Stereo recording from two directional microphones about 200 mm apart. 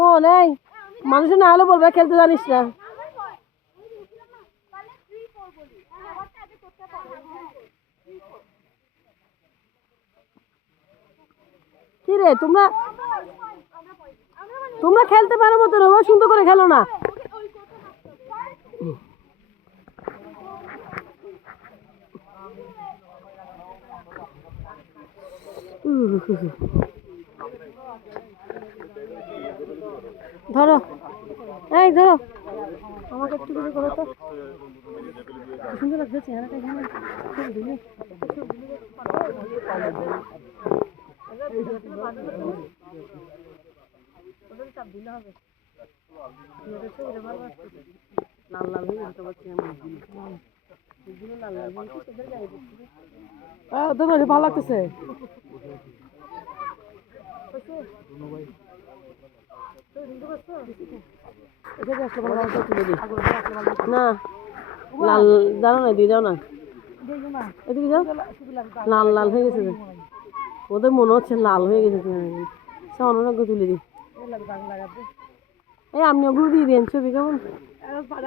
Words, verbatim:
ও নাই মানুষের না হলে বলবে খেলতে জানিস না। কি রে তোমরা তোমরা খেলতে পারো মতো না, সুন্দর করে খেলো না। ধরো এই ধরো আমাকে একটু করে করো তো, সুন্দর লাগছে চেহারাটা এখানে। লাল লাল হয়ে যেতে পারছি ভালো লাগতেছে। না লাল জানো না, দিয়ে যাও না, এদিকে যাও। লাল লাল হয়ে গেছে, ওদের মনে হচ্ছে লাল হয়ে গেছে। সে অন্য তুলে দিই। এই আপনি ওগুলো দিয়ে দিন ছবি কেমন।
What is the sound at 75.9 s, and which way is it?
Speech, 25° left (ahead or behind).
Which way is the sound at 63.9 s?
20° left (ahead or behind).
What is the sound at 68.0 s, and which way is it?
Speech, 30° left (ahead or behind).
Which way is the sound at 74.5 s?
40° left (ahead or behind).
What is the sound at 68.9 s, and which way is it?
Speech, 15° left (ahead or behind).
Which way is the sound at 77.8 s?
40° left (ahead or behind).